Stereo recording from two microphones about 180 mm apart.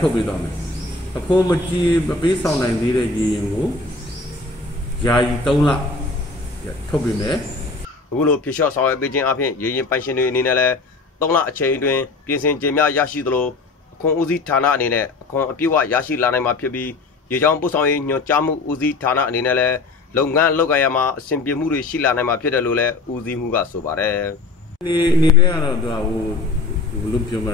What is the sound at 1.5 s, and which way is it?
A man's voice, 20° left (ahead or behind).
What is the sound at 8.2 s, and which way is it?
Speech, 5° left (ahead or behind).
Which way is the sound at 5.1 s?
Centre (ahead or behind).